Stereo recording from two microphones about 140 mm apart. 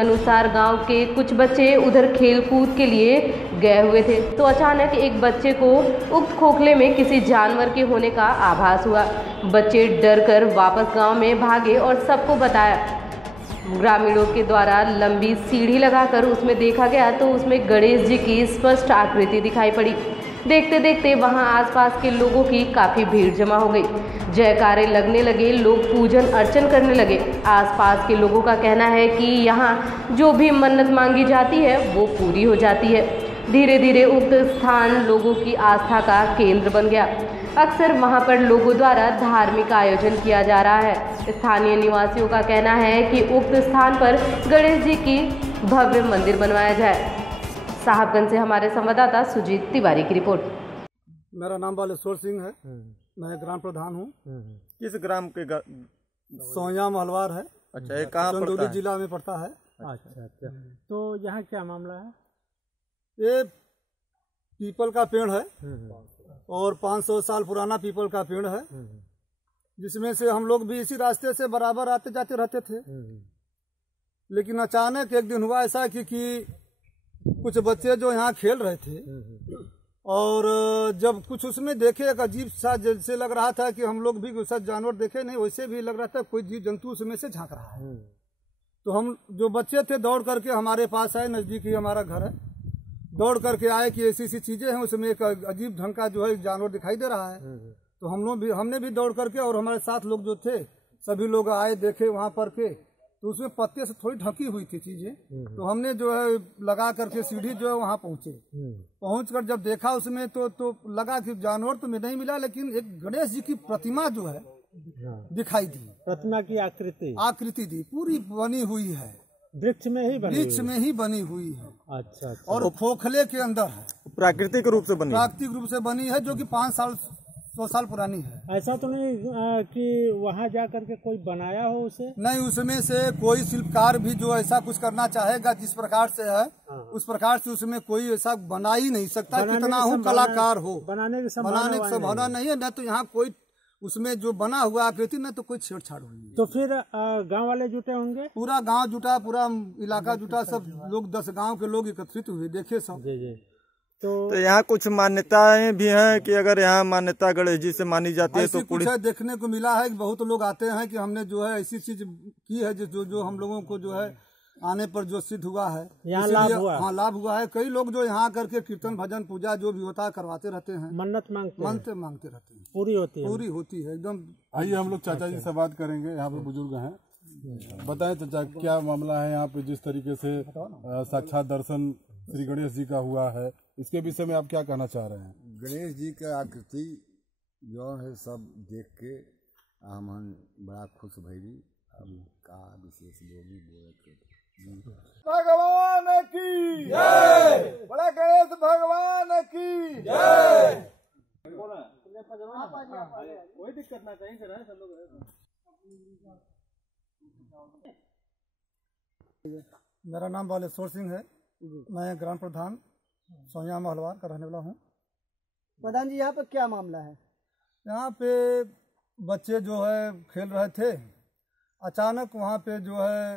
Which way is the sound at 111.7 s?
5° left (ahead or behind).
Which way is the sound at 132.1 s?
10° left (ahead or behind).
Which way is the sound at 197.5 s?
15° left (ahead or behind).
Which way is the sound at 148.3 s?
5° left (ahead or behind).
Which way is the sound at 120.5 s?
Centre (ahead or behind).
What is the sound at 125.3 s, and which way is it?
Speech, 5° left (ahead or behind).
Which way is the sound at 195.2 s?
5° right (ahead or behind).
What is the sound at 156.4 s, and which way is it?
A man's voice, 15° left (ahead or behind).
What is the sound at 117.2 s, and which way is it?
Speech, 5° left (ahead or behind).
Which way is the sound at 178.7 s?
45° right (ahead or behind).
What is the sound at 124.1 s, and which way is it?
Speech, 25° left (ahead or behind).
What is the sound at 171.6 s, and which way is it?
Speech, 5° left (ahead or behind).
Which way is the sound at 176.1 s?
40° right (ahead or behind).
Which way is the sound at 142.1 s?
Centre (ahead or behind).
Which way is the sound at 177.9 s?
40° right (ahead or behind).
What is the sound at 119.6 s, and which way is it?
Speech, 50° right (ahead or behind).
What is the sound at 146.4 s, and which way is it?
Speech, 40° right (ahead or behind).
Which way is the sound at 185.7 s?
5° left (ahead or behind).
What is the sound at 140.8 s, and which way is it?
Speech, 40° right (ahead or behind).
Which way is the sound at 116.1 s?
50° right (ahead or behind).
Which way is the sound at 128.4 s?
50° right (ahead or behind).